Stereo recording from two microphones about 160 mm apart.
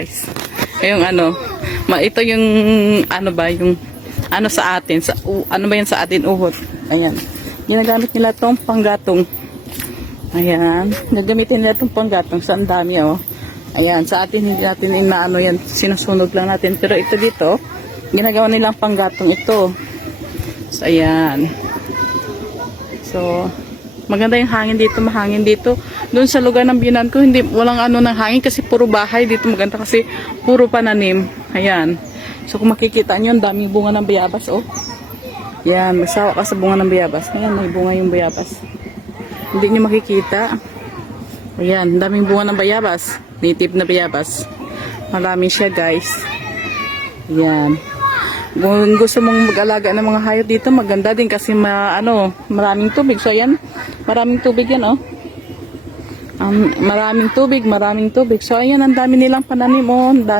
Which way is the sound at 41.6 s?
30° right (ahead or behind).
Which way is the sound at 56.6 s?
25° right (ahead or behind).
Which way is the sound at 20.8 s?
5° right (ahead or behind).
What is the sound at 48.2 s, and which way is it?
Speech, 15° right (ahead or behind).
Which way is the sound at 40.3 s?
20° right (ahead or behind).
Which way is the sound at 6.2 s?
15° right (ahead or behind).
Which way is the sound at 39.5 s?
20° right (ahead or behind).